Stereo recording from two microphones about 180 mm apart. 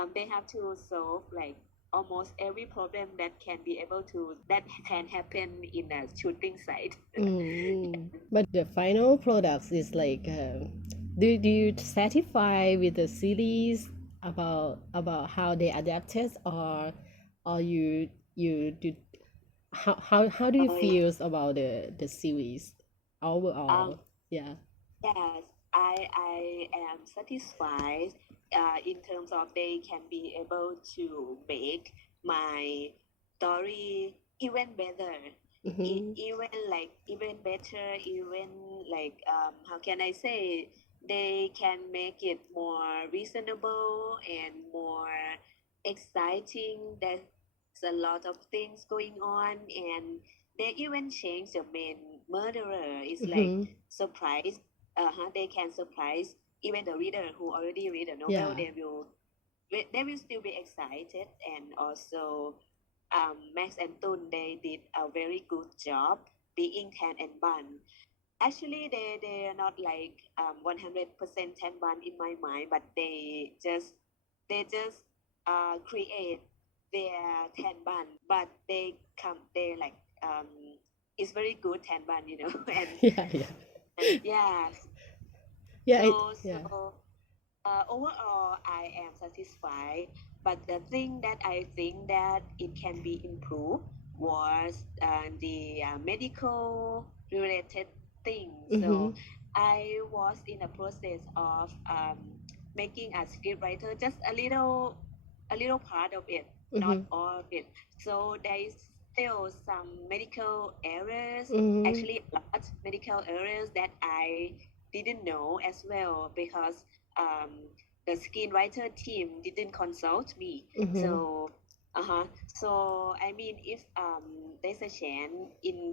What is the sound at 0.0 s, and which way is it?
A woman's voice, 55° left (ahead or behind).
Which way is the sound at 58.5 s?
65° left (ahead or behind).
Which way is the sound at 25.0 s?
60° left (ahead or behind).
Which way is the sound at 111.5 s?
35° left (ahead or behind).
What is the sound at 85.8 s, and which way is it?
Speech, 35° left (ahead or behind).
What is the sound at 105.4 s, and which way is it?
A woman's voice, 60° left (ahead or behind).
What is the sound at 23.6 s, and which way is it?
Speech, 55° left (ahead or behind).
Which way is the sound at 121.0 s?
60° left (ahead or behind).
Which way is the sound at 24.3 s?
40° left (ahead or behind).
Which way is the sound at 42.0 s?
60° left (ahead or behind).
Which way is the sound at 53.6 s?
55° left (ahead or behind).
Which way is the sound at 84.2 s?
60° left (ahead or behind).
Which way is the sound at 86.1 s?
55° left (ahead or behind).